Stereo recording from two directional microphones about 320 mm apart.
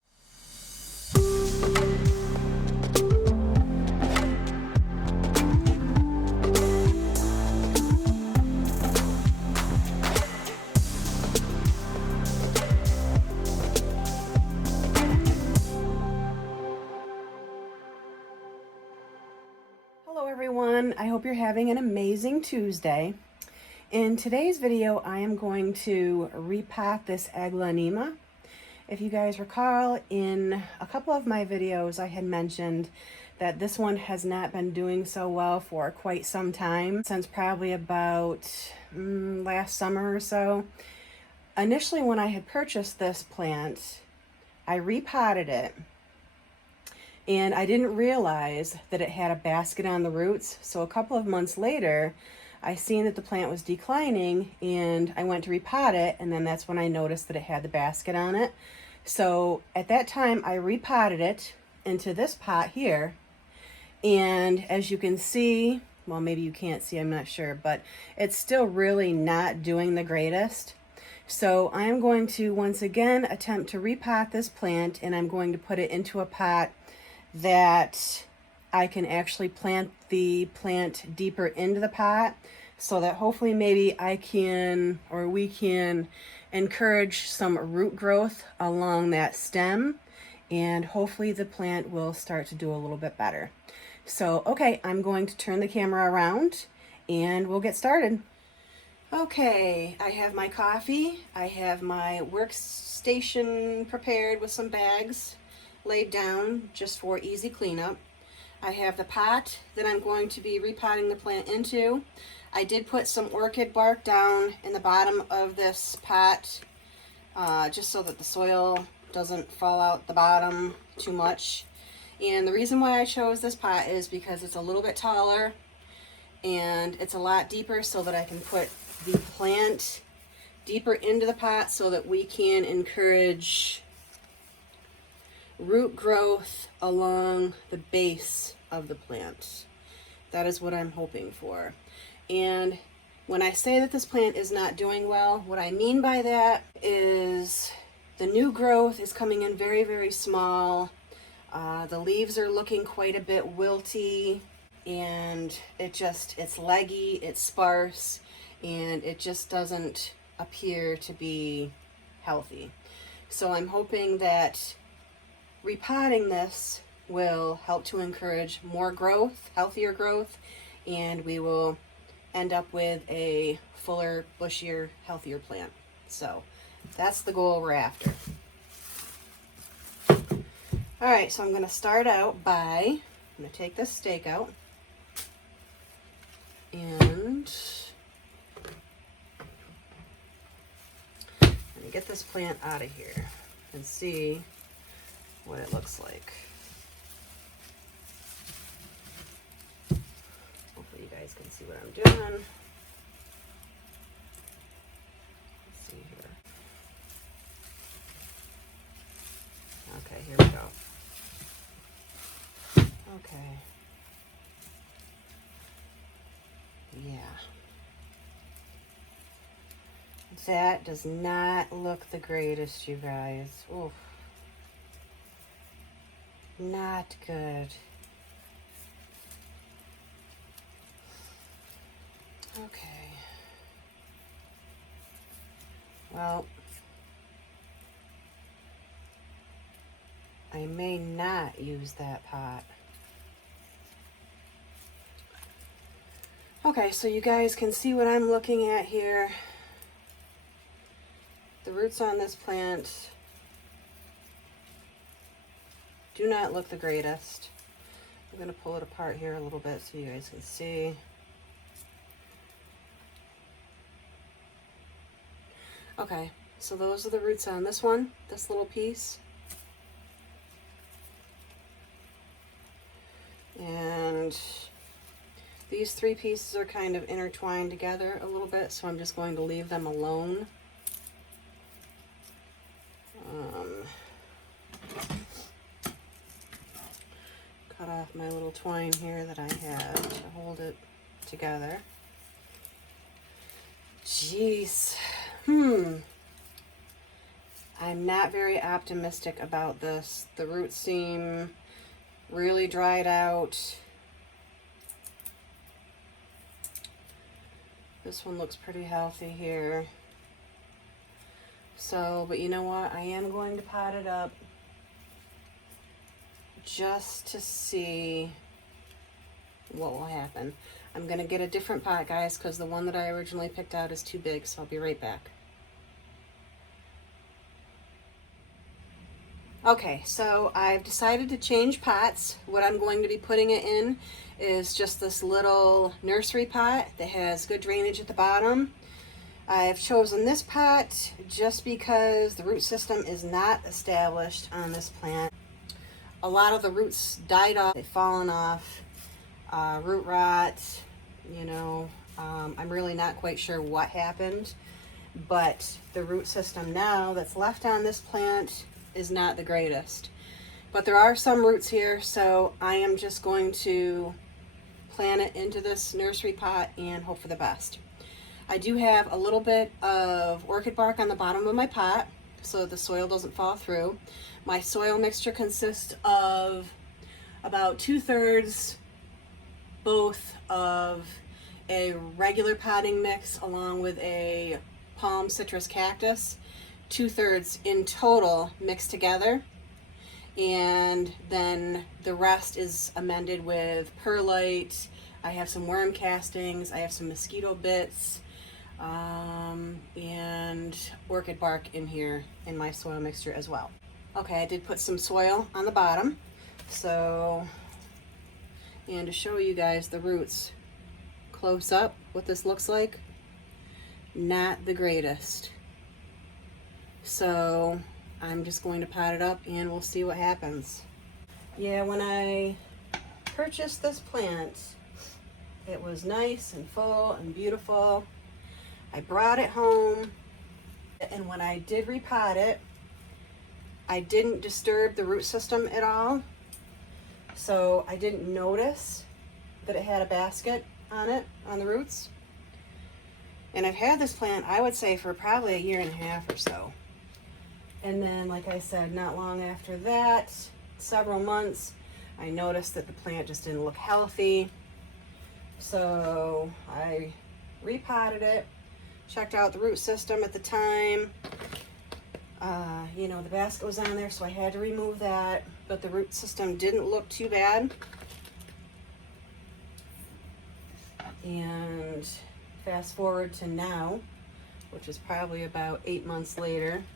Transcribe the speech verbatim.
Hello everyone, I hope you're having an amazing Tuesday. In today's video, I am going to repot this Aglaonema. If you guys recall, in a couple of my videos, I had mentioned that this one has not been doing so well for quite some time, since probably about mm, last summer or so. Initially, when I had purchased this plant, I repotted it. And I didn't realize that it had a basket on the roots. So a couple of months later, I seen that the plant was declining and I went to repot it, and then that's when I noticed that it had the basket on it. So at that time, I repotted it into this pot here. And as you can see, well, maybe you can't see, I'm not sure, but it's still really not doing the greatest. So I'm going to once again attempt to repot this plant, and I'm going to put it into a pot that I can actually plant the plant deeper into the pot, so that hopefully maybe I can, or we can, encourage some root growth along that stem, and hopefully the plant will start to do a little bit better. So, okay, I'm going to turn the camera around and we'll get started. Okay, I have my coffee, I have my workstation prepared with some bags laid down just for easy cleanup. I have the pot that I'm going to be repotting the plant into. I did put some orchid bark down in the bottom of this pot uh, just so that the soil doesn't fall out the bottom too much. And the reason why I chose this pot is because it's a little bit taller and it's a lot deeper, so that I can put the plant deeper into the pot so that we can encourage root growth along the base of the plant. That is what I'm hoping for. And when I say that this plant is not doing well, what I mean by that is the new growth is coming in very, very small. Uh, the leaves are looking quite a bit wilty, and it just, it's leggy, it's sparse, and it just doesn't appear to be healthy. So I'm hoping that repotting this will help to encourage more growth, healthier growth, and we will end up with a fuller, bushier, healthier plant. So that's the goal we're after. All right, so I'm going to start out by, I'm going to take this stake out and I'm going to get this plant out of here and see what it looks like. Hopefully you guys can see what I'm doing. Let's see here. Okay, here we go. Okay. Yeah. That does not look the greatest, you guys. Oof. Not good. Okay. Well, I may not use that pot. Okay, so you guys can see what I'm looking at here. The roots on this plant do not look the greatest. I'm going to pull it apart here a little bit so you guys can see. Okay, so those are the roots on this one, this little piece. And these three pieces are kind of intertwined together a little bit, so I'm just going to leave them alone. Um, cut off my little twine here that I had to hold it together. Jeez. Hmm. I'm not very optimistic about this. The roots seem really dried out. This one looks pretty healthy here. So, but you know what? I am going to pot it up just to see what will happen. I'm going to get a different pot, guys, because the one that I originally picked out is too big, so I'll be right back. Okay, so I've decided to change pots. What I'm going to be putting it in is just this little nursery pot that has good drainage at the bottom. I've chosen this pot just because the root system is not established on this plant. A lot of the roots died off, they've fallen off, uh, root rot, you know, um, I'm really not quite sure what happened, but the root system now that's left on this plant is not the greatest. But there are some roots here, so I am just going to plant it into this nursery pot and hope for the best. I do have a little bit of orchid bark on the bottom of my pot so that the soil doesn't fall through. My soil mixture consists of about two-thirds both of a regular potting mix along with a palm citrus cactus, two-thirds in total mixed together, and then the rest is amended with perlite. I have some worm castings, I have some mosquito bits, um, and orchid bark in here in my soil mixture as well. Okay, I did put some soil on the bottom, so, and to show you guys the roots close up, what this looks like, not the greatest. So I'm just going to pot it up and we'll see what happens. Yeah, when I purchased this plant, it was nice and full and beautiful. I brought it home, and when I did repot it, I didn't disturb the root system at all. So I didn't notice that it had a basket on it, on the roots. And I've had this plant, I would say, for probably a year and a half or so. And then, like I said, not long after that, several months, I noticed that the plant just didn't look healthy. So I repotted it, checked out the root system at the time. Uh, you know, the basket was on there, so I had to remove that, but the root system didn't look too bad. And fast forward to now, which is probably about eight months later,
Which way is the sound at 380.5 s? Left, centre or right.
Centre.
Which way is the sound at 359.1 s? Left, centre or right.
Centre.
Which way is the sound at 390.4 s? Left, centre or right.
Centre.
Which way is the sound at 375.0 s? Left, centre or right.
Centre.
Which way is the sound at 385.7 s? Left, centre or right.
Centre.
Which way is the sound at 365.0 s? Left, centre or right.
Centre.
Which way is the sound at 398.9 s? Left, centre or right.
Centre.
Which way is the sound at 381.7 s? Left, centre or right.
Centre.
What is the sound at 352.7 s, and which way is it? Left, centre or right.
Speech, centre.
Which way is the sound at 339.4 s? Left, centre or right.
Centre.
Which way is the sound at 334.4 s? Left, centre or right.
Centre.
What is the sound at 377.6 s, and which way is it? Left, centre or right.
Speech, centre.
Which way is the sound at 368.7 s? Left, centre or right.
Centre.